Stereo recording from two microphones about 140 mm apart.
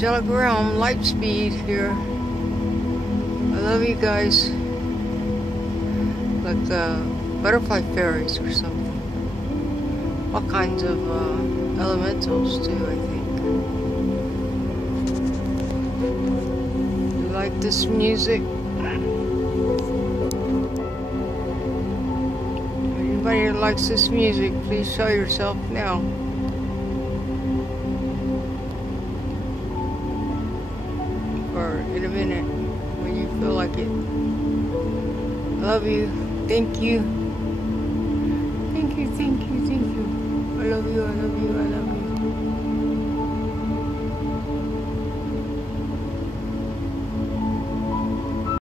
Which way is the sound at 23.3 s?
15° right (ahead or behind).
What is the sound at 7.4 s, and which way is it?
Speech, 5° right (ahead or behind).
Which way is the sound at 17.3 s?
20° right (ahead or behind).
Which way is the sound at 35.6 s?
15° right (ahead or behind).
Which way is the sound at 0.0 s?
5° right (ahead or behind).